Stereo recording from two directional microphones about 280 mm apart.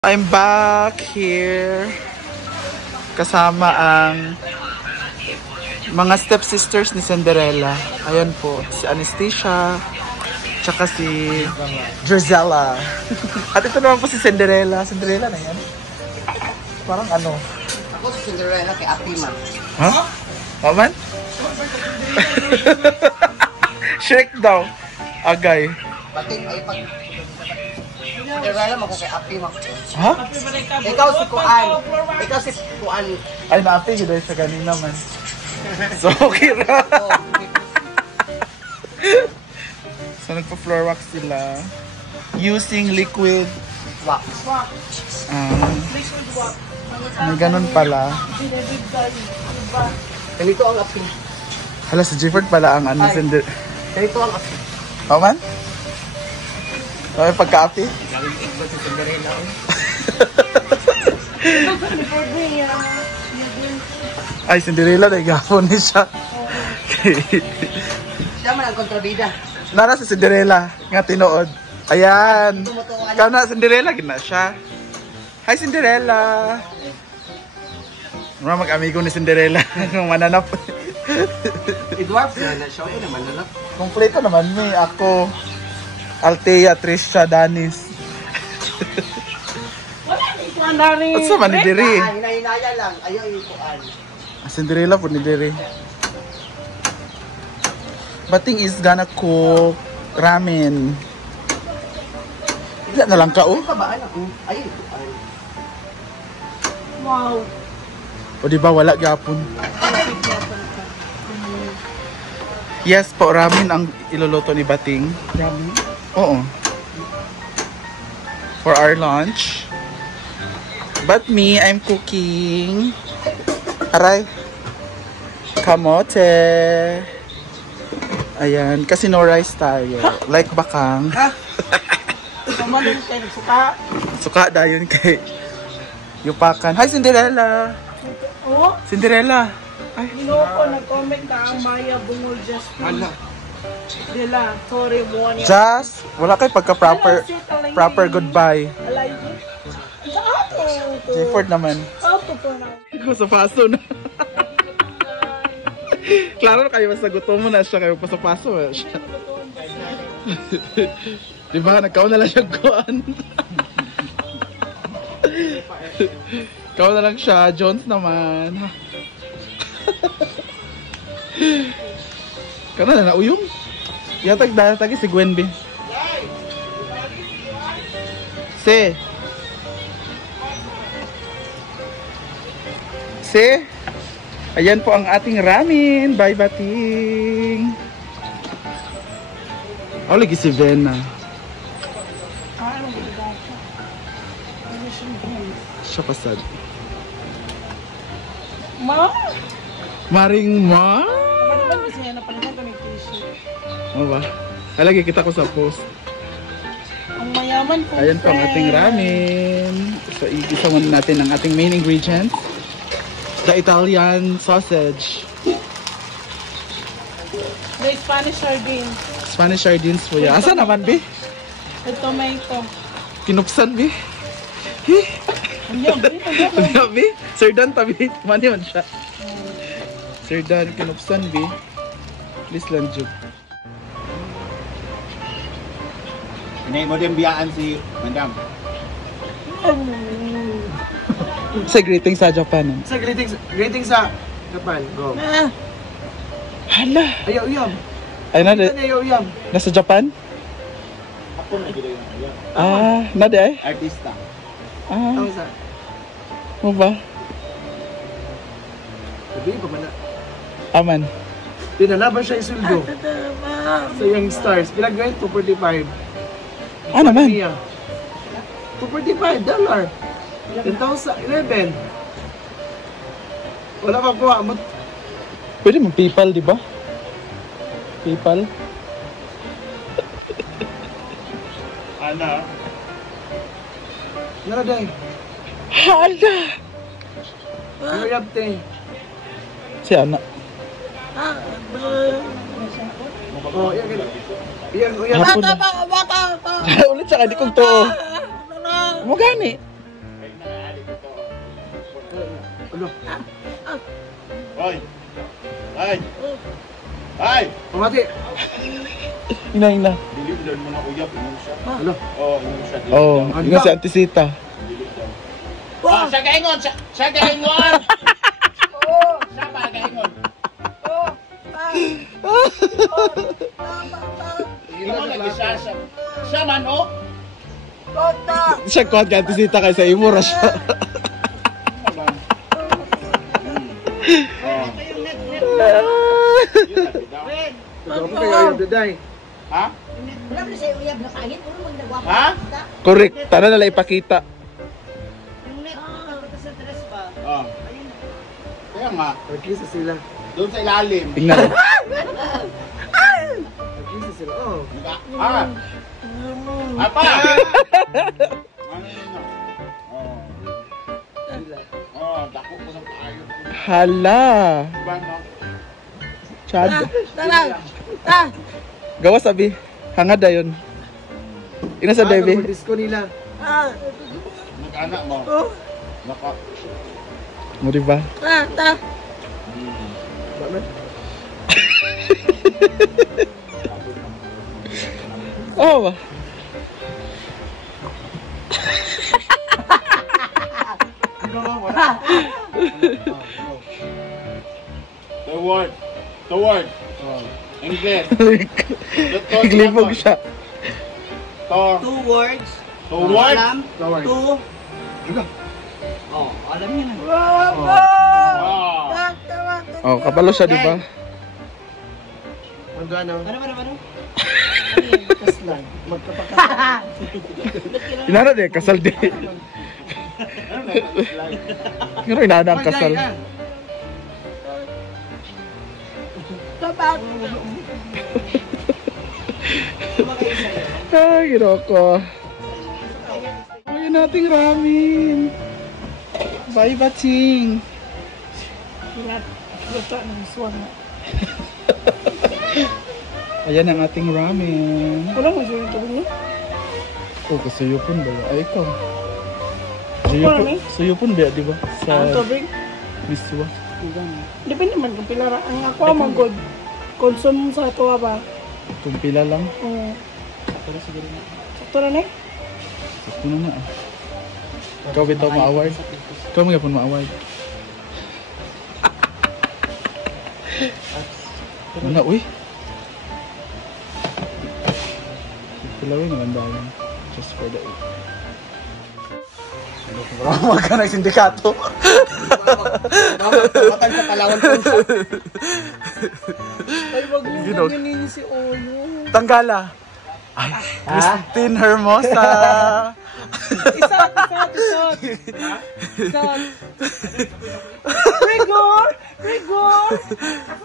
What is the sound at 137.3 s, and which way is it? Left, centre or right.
Speech, centre.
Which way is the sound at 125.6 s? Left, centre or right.
Centre.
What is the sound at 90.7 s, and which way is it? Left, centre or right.
Speech, centre.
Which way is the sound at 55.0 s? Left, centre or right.
Centre.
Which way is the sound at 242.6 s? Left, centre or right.
Centre.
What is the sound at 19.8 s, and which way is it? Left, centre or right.
Speech, centre.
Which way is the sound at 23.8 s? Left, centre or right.
Centre.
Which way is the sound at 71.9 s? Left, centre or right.
Centre.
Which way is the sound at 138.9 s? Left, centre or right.
Centre.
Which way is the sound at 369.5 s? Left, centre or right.
Centre.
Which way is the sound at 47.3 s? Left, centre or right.
Centre.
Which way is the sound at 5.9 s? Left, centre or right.
Centre.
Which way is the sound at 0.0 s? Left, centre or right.
Centre.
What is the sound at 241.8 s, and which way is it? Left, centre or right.
A man's voice, right.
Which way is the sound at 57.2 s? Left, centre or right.
Centre.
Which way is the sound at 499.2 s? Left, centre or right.
Centre.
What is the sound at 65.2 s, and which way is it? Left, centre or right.
Speech, centre.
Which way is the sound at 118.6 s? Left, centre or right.
Centre.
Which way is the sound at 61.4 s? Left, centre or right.
Centre.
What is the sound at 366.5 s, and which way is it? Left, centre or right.
Speech, centre.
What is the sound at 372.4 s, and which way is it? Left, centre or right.
A woman's voice, centre.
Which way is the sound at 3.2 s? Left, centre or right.
Centre.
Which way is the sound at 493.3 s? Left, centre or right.
Centre.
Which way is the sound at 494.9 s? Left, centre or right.
Centre.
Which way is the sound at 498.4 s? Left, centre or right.
Left.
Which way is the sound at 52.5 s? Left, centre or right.
Centre.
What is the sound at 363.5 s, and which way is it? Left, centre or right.
Speech, centre.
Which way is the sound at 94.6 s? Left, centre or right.
Centre.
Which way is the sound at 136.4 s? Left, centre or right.
Centre.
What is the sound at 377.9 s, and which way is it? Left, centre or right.
Speech, centre.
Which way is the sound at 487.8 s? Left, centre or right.
Left.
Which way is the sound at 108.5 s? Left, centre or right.
Centre.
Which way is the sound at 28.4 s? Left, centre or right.
Centre.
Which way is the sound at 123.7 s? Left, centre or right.
Centre.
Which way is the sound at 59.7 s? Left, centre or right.
Centre.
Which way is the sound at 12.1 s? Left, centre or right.
Centre.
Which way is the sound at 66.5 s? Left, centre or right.
Centre.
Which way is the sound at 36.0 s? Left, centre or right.
Centre.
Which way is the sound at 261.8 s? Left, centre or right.
Centre.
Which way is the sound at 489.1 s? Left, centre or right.
Centre.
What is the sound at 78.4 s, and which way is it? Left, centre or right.
A man's voice, centre.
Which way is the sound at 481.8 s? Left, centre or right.
Centre.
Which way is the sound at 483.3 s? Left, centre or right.
Centre.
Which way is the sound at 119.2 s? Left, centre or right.
Centre.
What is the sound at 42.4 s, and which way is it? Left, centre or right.
Speech, centre.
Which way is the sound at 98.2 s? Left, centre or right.
Centre.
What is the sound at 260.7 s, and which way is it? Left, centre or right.
Speech, right.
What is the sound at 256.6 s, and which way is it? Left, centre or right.
A man's voice, right.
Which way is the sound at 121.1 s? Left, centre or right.
Centre.